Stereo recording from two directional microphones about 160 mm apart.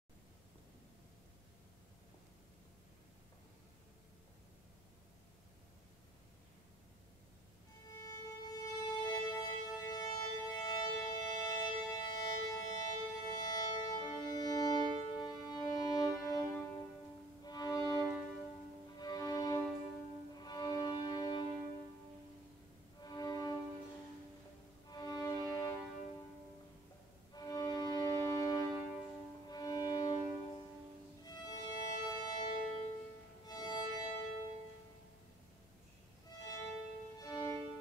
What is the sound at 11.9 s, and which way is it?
Music, 25° left (ahead or behind).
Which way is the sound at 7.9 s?
25° left (ahead or behind).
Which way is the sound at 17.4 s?
25° left (ahead or behind).